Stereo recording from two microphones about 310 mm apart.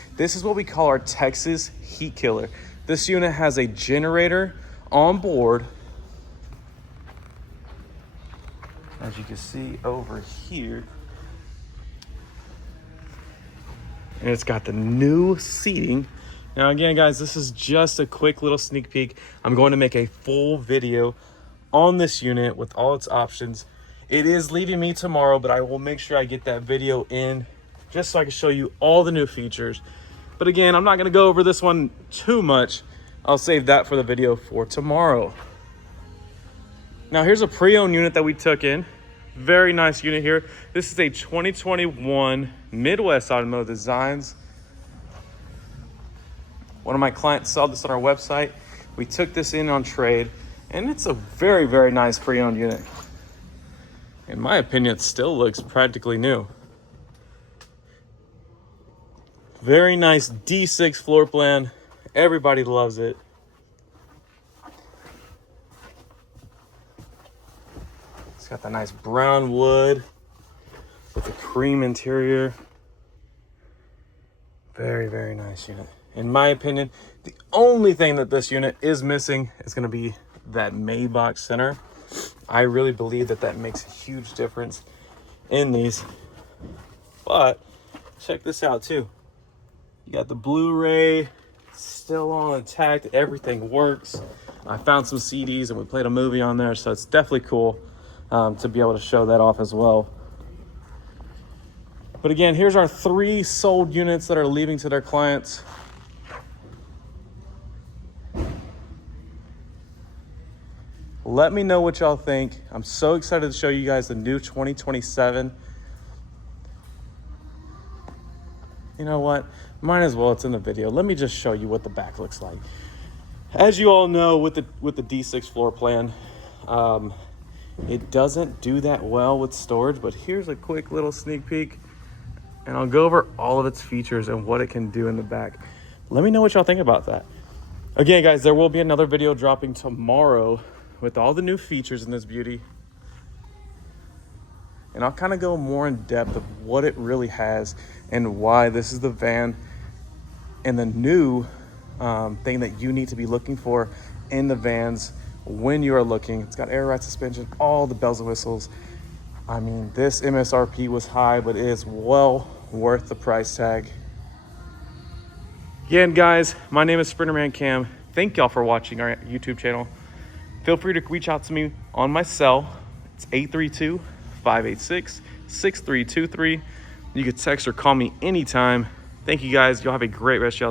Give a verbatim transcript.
This is what we call our Texas heat killer. This unit has a generator on board, as you can see over here. And it's got the new seating. Now again, guys, this is just a quick little sneak peek. I'm going to make a full video on this unit with all its options. It is leaving me tomorrow, but I will make sure I get that video in just so I can show you all the new features. But again, I'm not gonna go over this one too much. I'll save that for the video for tomorrow. Now here's a pre-owned unit that we took in. Very nice unit here. This is a twenty twenty-one Midwest Automotive Designs. One of my clients saw this on our website. We took this in on trade, and it's a very, very nice pre-owned unit. In my opinion, it still looks practically new. Very nice D six floor plan. Everybody loves it. It's got the nice brown wood with the cream interior. Very, very nice unit. In my opinion, the only thing that this unit is missing is going to be that Maybach center. I really believe that that makes a huge difference in these. But check this out too. You got the Blu-ray still all intact. Everything works. I found some C Ds and we played a movie on there, so it's definitely cool um, to be able to show that off as well. But again, here's our three sold units that are leaving to their clients. Let me know what y'all think. I'm so excited to show you guys the new twenty twenty-seven. You know what? Might as well, it's in the video. Let me just show you what the back looks like. As you all know, with the with the D six floor plan, um, it doesn't do that well with storage, but here's a quick little sneak peek, and I'll go over all of its features and what it can do in the back. Let me know what y'all think about that. Again, guys, there will be another video dropping tomorrow with all the new features in this beauty. And I'll kind of go more in depth of what it really has and why this is the van and the new um, thing that you need to be looking for in the vans when you are looking. It's got air ride suspension, all the bells and whistles. I mean, this M S R P was high, but it is well worth the price tag. Again, guys, my name is Sprinterman Cam. Thank y'all for watching our YouTube channel. Feel free to reach out to me on my cell. It's eight three two, five eight six, six three two three. You can text or call me anytime. Thank you guys. Y'all have a great rest of y'all.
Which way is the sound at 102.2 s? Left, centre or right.
Left.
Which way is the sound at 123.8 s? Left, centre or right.
Centre.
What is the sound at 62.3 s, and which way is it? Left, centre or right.
Speech, left.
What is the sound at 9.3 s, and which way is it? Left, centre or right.
Speech, centre.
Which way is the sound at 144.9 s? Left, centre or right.
Centre.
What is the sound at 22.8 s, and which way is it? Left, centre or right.
Speech, centre.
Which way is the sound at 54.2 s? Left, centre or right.
Centre.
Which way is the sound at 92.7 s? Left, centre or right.
Left.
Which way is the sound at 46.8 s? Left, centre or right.
Centre.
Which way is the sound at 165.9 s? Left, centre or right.
Centre.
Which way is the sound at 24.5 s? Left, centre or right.
Centre.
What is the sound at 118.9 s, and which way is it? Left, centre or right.
Speech, centre.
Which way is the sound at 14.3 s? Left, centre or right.
Centre.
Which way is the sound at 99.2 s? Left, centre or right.
Left.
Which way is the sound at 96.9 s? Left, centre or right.
Centre.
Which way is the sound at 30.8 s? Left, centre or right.
Left.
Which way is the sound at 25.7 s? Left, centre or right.
Centre.